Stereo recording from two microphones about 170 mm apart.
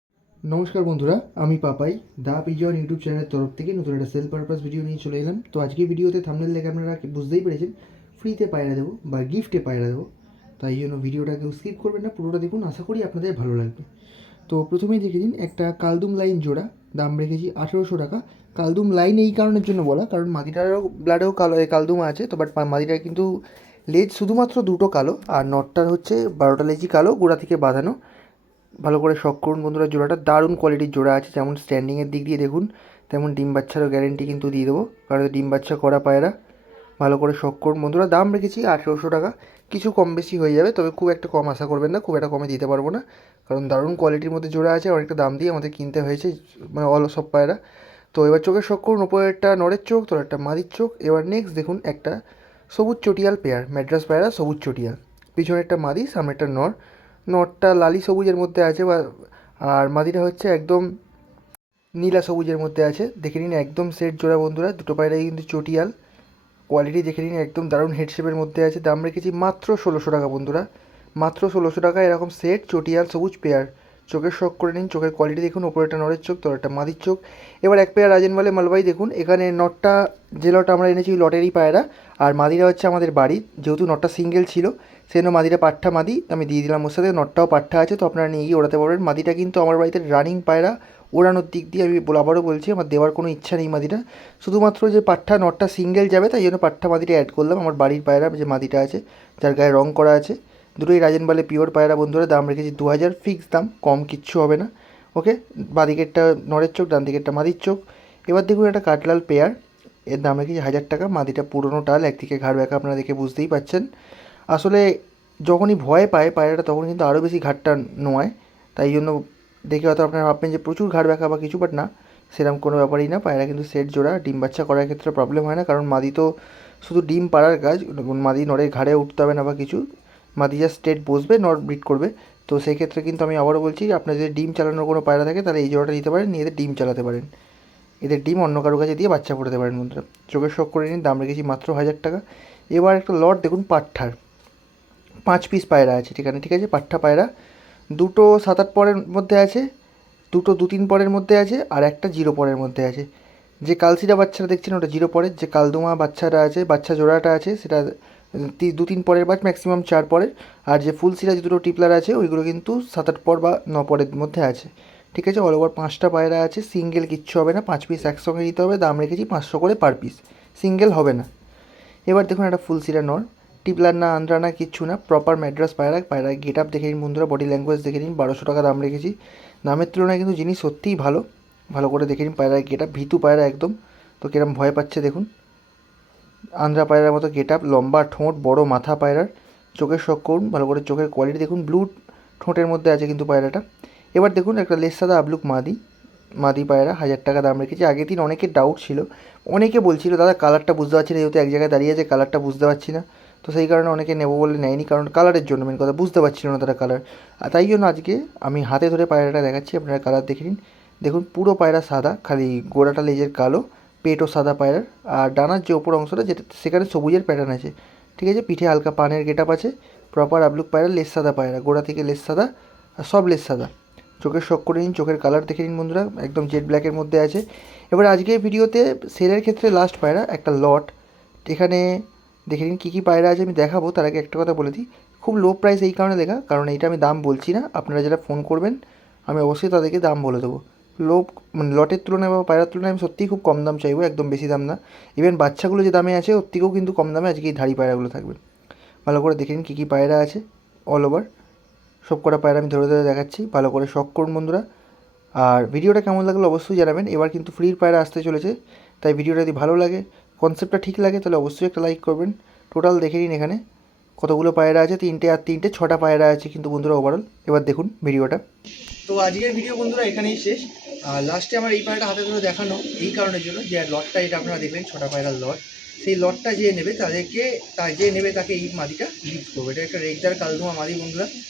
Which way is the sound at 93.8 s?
Centre (ahead or behind).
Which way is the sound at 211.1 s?
Centre (ahead or behind).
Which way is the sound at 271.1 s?
25° left (ahead or behind).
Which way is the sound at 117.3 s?
5° right (ahead or behind).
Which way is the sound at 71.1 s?
Centre (ahead or behind).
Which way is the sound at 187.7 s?
Centre (ahead or behind).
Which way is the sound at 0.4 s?
35° right (ahead or behind).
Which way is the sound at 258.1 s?
Centre (ahead or behind).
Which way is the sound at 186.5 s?
Centre (ahead or behind).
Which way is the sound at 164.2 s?
Centre (ahead or behind).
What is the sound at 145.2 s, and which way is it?
Speech, centre (ahead or behind).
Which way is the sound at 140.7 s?
5° right (ahead or behind).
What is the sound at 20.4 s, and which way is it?
Speech, 5° right (ahead or behind).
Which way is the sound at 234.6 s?
Centre (ahead or behind).